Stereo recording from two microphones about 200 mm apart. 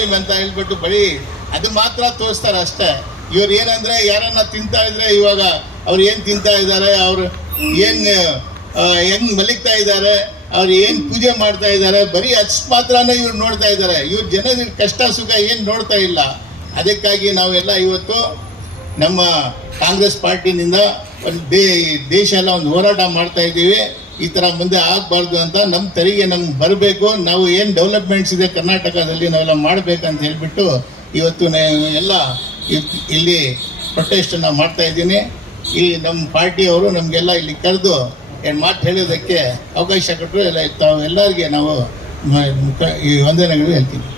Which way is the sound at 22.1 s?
35° right (ahead or behind).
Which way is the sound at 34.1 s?
35° right (ahead or behind).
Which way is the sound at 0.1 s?
35° right (ahead or behind).